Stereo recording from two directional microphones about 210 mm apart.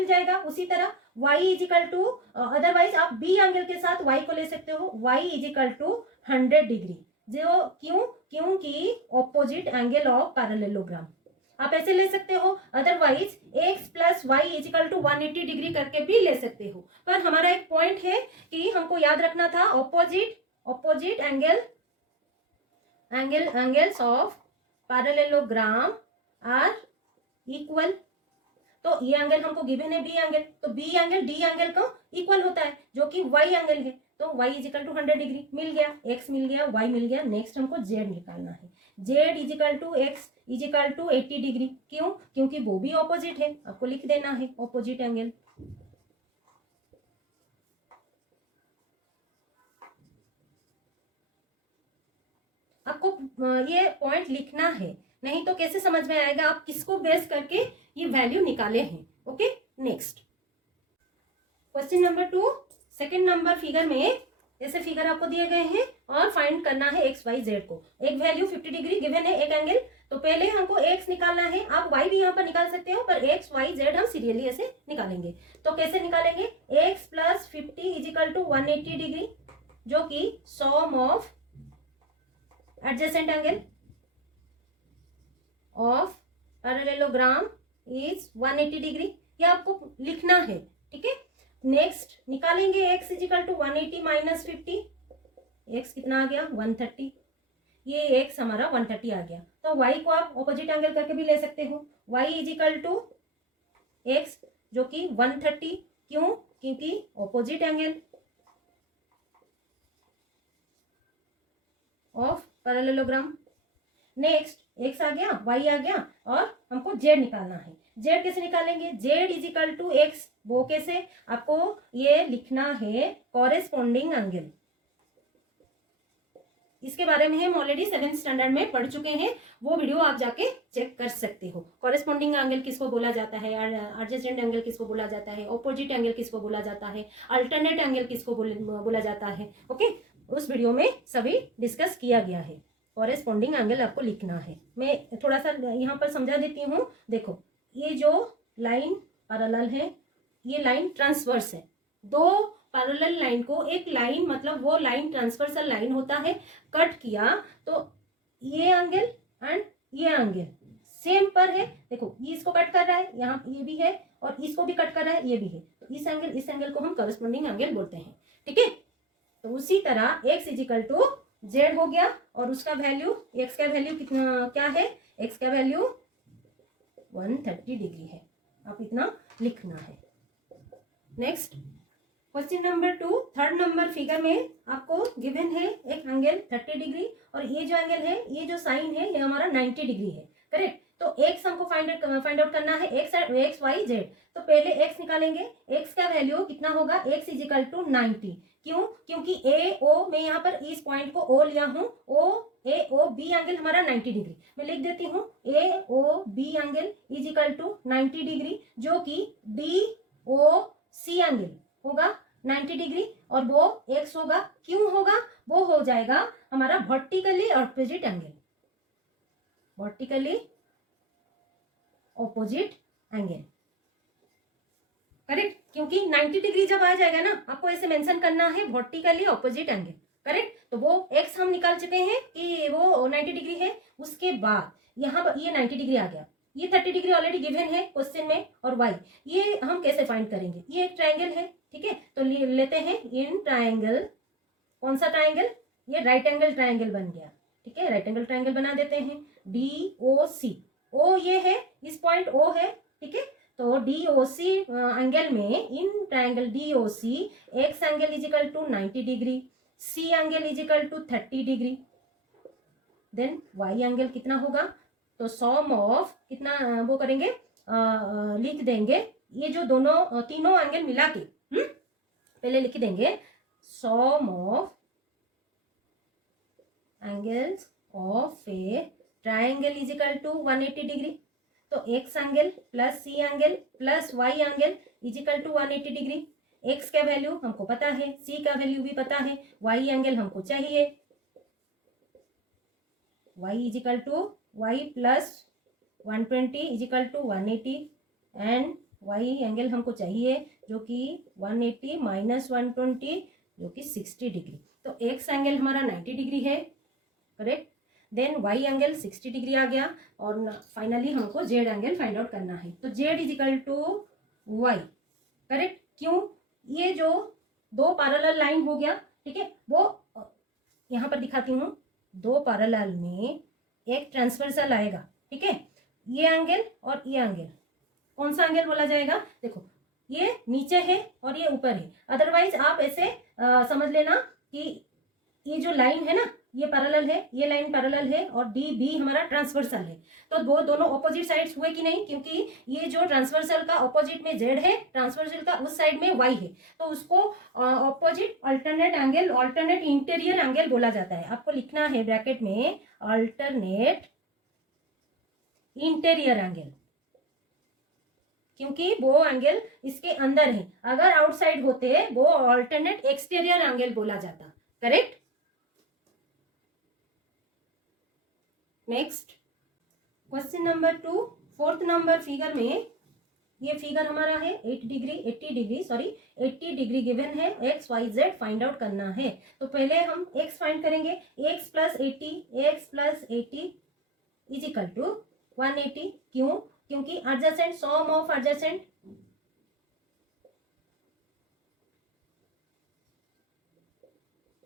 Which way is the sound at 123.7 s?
55° right (ahead or behind).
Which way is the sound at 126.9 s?
50° right (ahead or behind).